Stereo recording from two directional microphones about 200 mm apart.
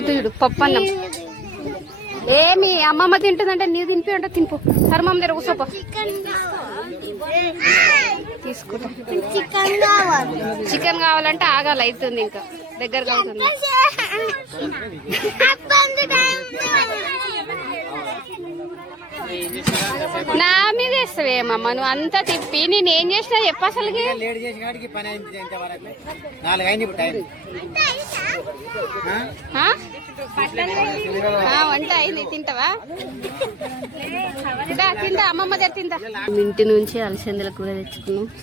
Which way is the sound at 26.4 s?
50° left (ahead or behind).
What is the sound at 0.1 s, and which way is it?
Speech, 5° left (ahead or behind).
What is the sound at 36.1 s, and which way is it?
Speech, 5° left (ahead or behind).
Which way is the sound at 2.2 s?
10° left (ahead or behind).